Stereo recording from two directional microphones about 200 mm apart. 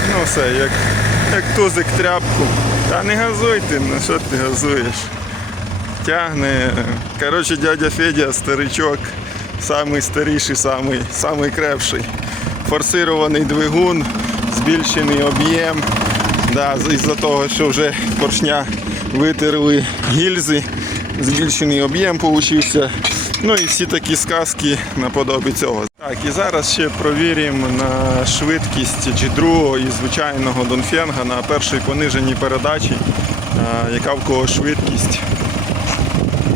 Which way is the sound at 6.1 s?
Centre (ahead or behind).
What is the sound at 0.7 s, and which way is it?
Vehicle, 60° right (ahead or behind).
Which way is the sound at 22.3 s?
25° right (ahead or behind).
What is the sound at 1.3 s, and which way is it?
Speech, centre (ahead or behind).